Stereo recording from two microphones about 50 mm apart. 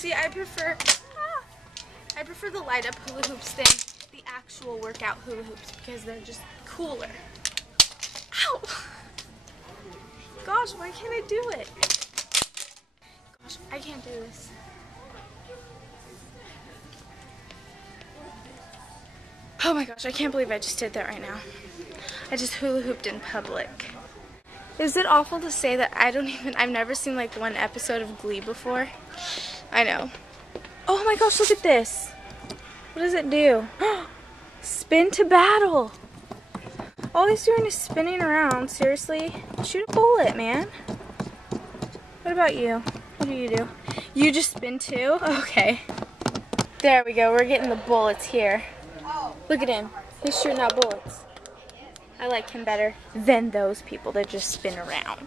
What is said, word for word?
See, I prefer, ah, I prefer the light up hula hoops than the actual workout hula hoops because they're just cooler. Ow! Gosh, why can't I do it? Gosh, I can't do this. Oh my gosh, I can't believe I just did that right now. I just hula hooped in public. Is it awful to say that I don't even, I've never seen like one episode of Glee before? I know. Oh my gosh, look at this. What does it do? Spin to battle. All he's doing is spinning around. Seriously? Shoot a bullet, man. What about you? What do you do? You just spin too? Okay. There we go. We're getting the bullets here. Look at him. He's shooting out bullets. I like him better than those people that just spin around.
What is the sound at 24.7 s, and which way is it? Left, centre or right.
Speech, left.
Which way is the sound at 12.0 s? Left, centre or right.
Centre.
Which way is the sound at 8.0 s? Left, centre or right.
Centre.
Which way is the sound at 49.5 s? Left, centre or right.
Centre.